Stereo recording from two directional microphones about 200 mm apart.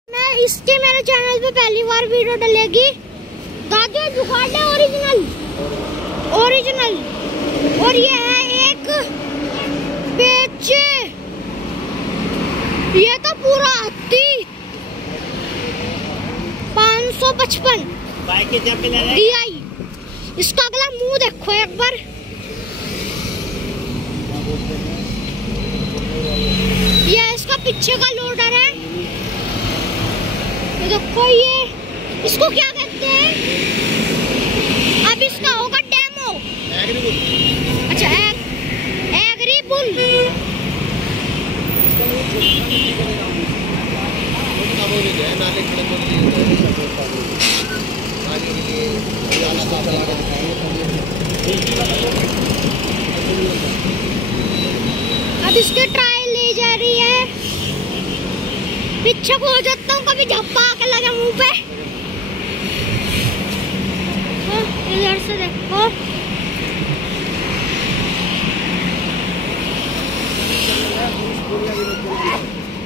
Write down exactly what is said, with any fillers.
मैं इसके मेरे चैनल पे पहली बार वीडियो डलेगी। दादू जुगाड़ ओरिजिनल ओरिजिनल और ये है एक पेचे, ये तो पूरा हत्ती पाँच सौ पचपन डी आई। इसका अगला मुंह देखो एक बार, ये इसका पीछे का लोडर है। ये देखो, ये इसको क्या कहते हैं? अब इसका होगा डेमो। अच्छा, एग्री बुल। अब इसके ट्रायल ले जा रही है। पीछे को हो जाता हूँ, कभी झप्पा आके लगे मुंह पे। इधर से देखो,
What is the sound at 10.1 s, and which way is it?
Child singing, 15° right (ahead or behind).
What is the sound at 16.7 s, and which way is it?
Child singing, 25° right (ahead or behind).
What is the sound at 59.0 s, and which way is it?
Speech, 20° right (ahead or behind).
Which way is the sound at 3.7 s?
15° right (ahead or behind).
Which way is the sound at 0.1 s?
20° right (ahead or behind).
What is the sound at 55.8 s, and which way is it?
Child singing, 15° right (ahead or behind).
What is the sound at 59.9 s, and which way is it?
Speech, 35° right (ahead or behind).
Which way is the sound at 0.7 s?
15° right (ahead or behind).